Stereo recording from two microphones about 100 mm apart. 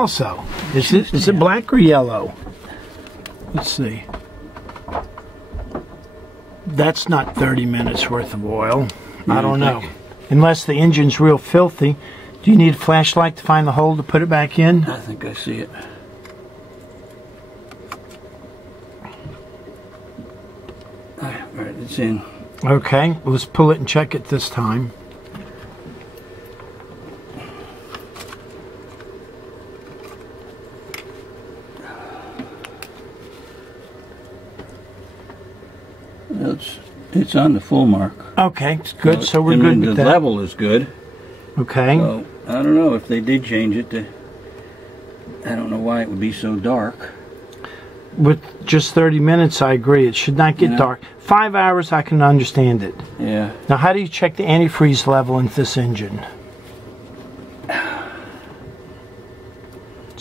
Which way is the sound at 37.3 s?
35° right (ahead or behind).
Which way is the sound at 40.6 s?
15° left (ahead or behind).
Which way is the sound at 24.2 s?
10° right (ahead or behind).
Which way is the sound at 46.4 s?
5° right (ahead or behind).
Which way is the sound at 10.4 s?
Centre (ahead or behind).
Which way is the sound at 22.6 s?
10° left (ahead or behind).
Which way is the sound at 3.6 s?
20° right (ahead or behind).